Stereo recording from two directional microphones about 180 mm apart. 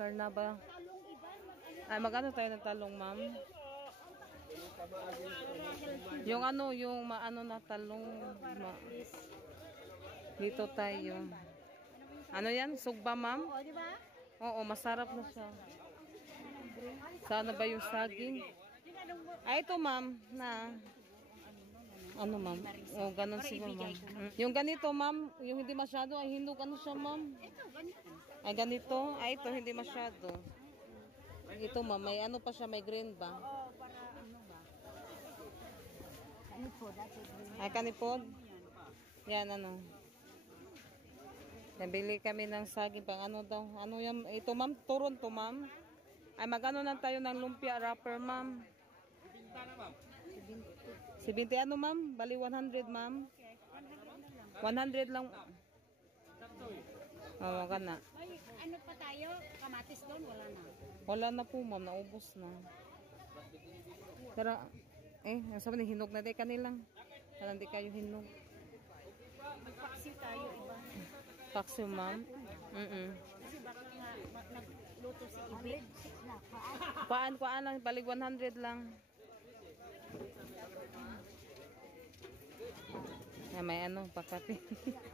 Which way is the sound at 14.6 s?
15° right (ahead or behind).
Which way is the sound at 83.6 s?
25° right (ahead or behind).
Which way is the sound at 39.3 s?
30° right (ahead or behind).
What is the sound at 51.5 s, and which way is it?
Speech, 50° right (ahead or behind).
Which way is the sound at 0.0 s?
40° right (ahead or behind).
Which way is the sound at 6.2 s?
25° right (ahead or behind).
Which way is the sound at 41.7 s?
15° right (ahead or behind).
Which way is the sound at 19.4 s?
30° right (ahead or behind).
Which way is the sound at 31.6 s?
40° left (ahead or behind).